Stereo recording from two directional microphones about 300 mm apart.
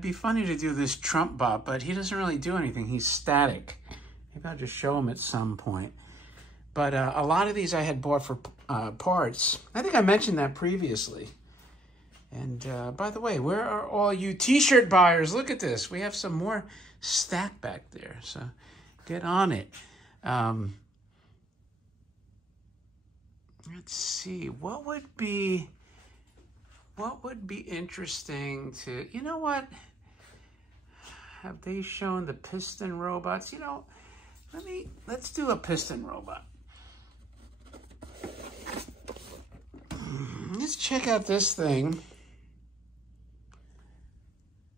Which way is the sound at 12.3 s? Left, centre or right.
Centre.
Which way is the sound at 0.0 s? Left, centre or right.
Centre.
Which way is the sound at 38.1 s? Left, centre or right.
Right.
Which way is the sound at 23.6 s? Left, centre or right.
Centre.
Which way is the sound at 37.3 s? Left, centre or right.
Centre.